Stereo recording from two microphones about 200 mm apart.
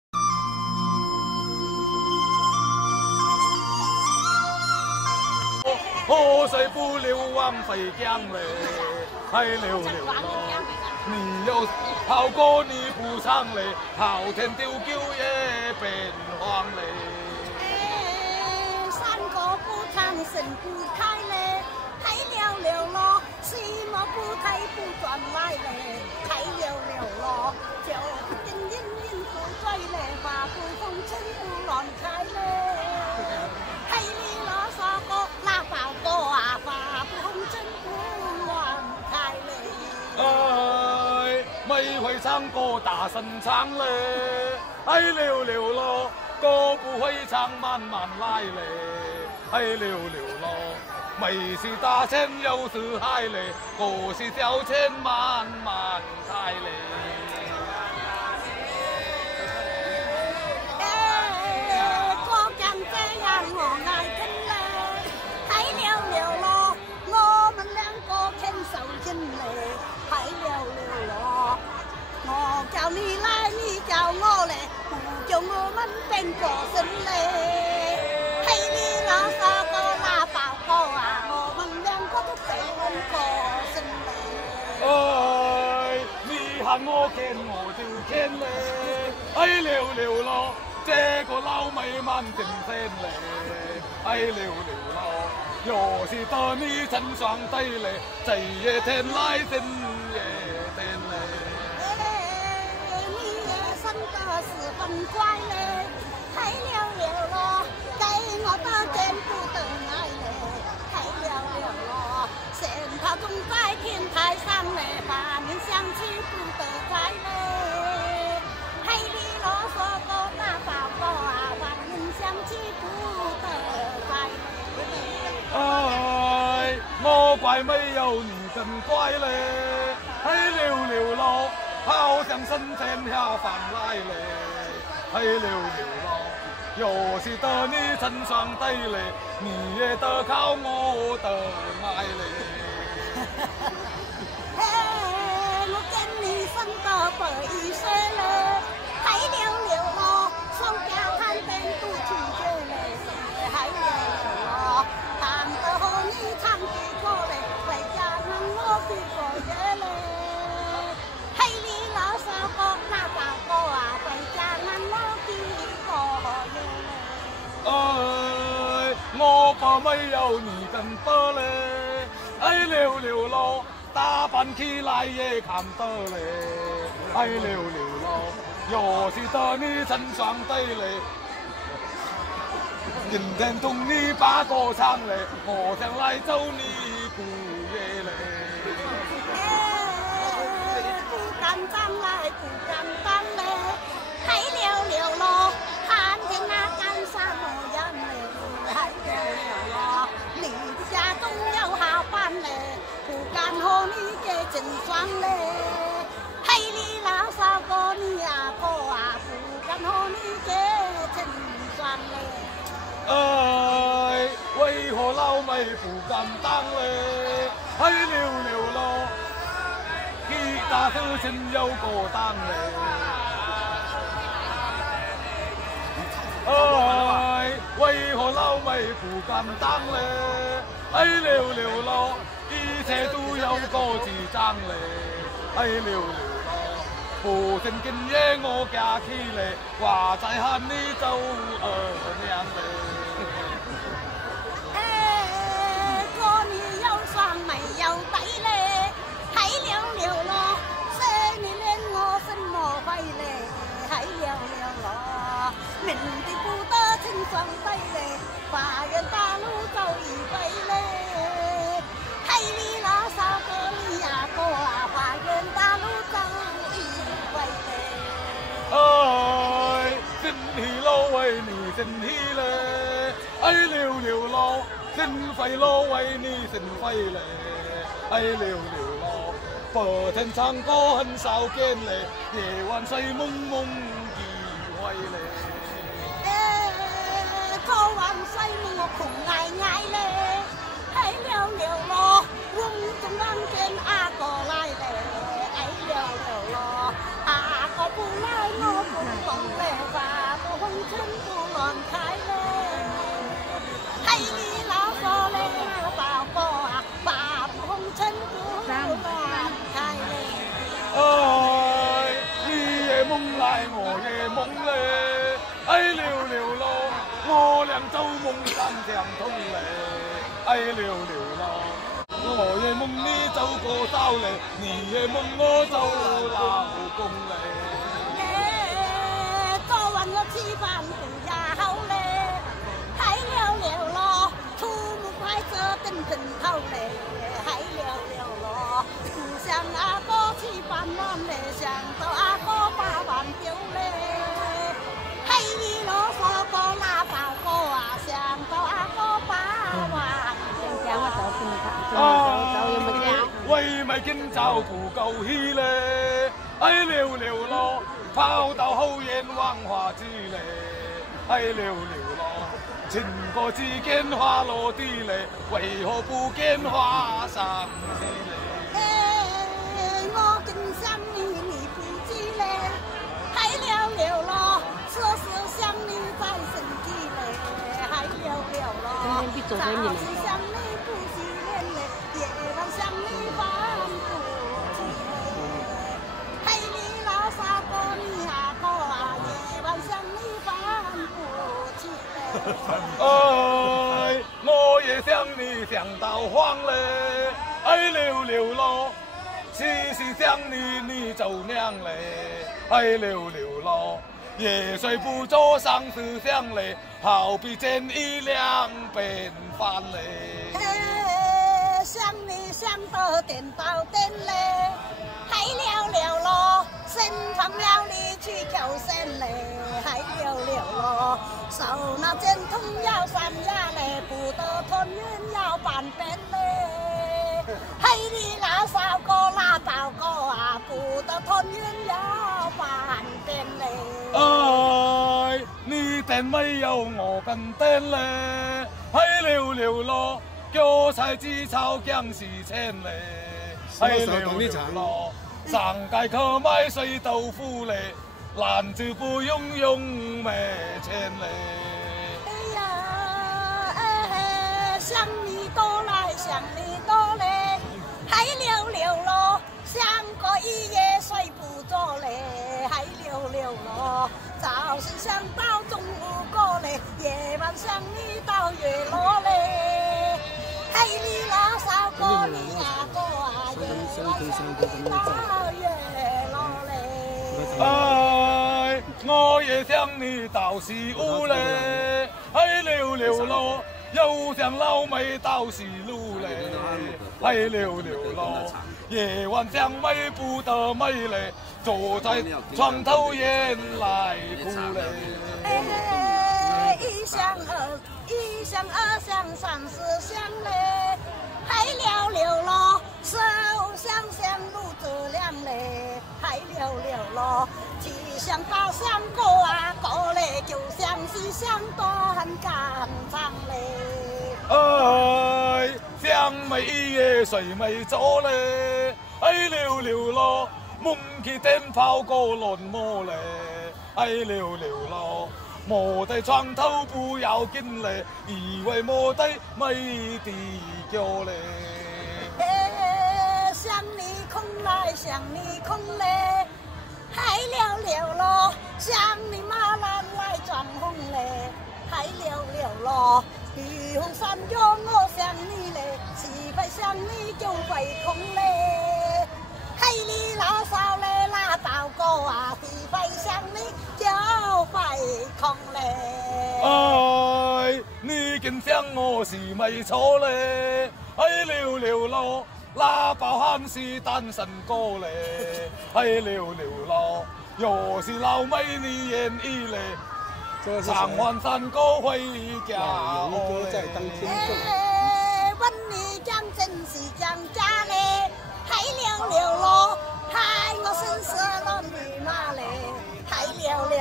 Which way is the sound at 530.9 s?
15° left (ahead or behind).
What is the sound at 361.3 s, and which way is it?
A man's voice, 10° left (ahead or behind).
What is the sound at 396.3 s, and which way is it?
Music, 15° left (ahead or behind).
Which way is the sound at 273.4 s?
15° left (ahead or behind).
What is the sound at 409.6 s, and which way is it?
Music, 5° left (ahead or behind).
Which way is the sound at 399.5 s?
10° left (ahead or behind).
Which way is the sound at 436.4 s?
10° left (ahead or behind).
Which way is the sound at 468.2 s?
Centre (ahead or behind).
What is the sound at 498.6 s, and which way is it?
Speech, 5° right (ahead or behind).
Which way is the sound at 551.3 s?
10° right (ahead or behind).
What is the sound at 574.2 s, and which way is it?
Speech, 20° right (ahead or behind).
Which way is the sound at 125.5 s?
10° left (ahead or behind).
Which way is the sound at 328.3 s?
10° right (ahead or behind).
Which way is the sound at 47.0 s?
5° left (ahead or behind).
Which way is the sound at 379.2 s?
10° right (ahead or behind).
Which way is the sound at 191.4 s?
15° right (ahead or behind).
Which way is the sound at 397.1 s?
10° left (ahead or behind).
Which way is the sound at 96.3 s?
5° left (ahead or behind).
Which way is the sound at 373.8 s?
Centre (ahead or behind).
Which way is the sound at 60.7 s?
10° right (ahead or behind).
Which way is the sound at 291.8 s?
5° right (ahead or behind).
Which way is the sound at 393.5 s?
30° left (ahead or behind).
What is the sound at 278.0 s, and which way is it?
A man's voice, 20° left (ahead or behind).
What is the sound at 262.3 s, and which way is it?
Music, 5° right (ahead or behind).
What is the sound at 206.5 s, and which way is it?
Music, centre (ahead or behind).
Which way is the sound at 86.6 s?
10° right (ahead or behind).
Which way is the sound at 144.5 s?
15° right (ahead or behind).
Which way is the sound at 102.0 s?
15° right (ahead or behind).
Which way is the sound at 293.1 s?
10° right (ahead or behind).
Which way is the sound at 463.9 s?
10° right (ahead or behind).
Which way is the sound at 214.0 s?
20° left (ahead or behind).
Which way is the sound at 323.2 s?
Centre (ahead or behind).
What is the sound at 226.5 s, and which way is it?
Speech, 15° left (ahead or behind).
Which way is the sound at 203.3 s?
Centre (ahead or behind).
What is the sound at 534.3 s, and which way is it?
Speech, 5° right (ahead or behind).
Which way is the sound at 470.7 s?
15° right (ahead or behind).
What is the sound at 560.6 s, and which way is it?
A man's voice, 5° left (ahead or behind).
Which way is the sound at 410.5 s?
15° right (ahead or behind).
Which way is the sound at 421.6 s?
15° right (ahead or behind).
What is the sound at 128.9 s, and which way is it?
Speech, 15° left (ahead or behind).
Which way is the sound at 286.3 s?
15° right (ahead or behind).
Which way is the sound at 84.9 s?
Centre (ahead or behind).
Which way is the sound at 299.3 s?
15° right (ahead or behind).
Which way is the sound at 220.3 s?
5° left (ahead or behind).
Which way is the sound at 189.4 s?
10° right (ahead or behind).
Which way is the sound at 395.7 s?
15° left (ahead or behind).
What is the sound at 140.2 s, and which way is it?
Music, 5° left (ahead or behind).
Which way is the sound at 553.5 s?
Centre (ahead or behind).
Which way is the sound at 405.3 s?
Centre (ahead or behind).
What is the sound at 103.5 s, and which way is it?
Chatter, 15° right (ahead or behind).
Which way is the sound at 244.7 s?
10° right (ahead or behind).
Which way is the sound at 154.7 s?
10° right (ahead or behind).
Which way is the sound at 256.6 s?
5° right (ahead or behind).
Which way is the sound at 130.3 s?
10° left (ahead or behind).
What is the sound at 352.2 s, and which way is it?
Music, 15° left (ahead or behind).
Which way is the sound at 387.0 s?
10° right (ahead or behind).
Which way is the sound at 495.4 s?
10° right (ahead or behind).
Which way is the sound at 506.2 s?
10° right (ahead or behind).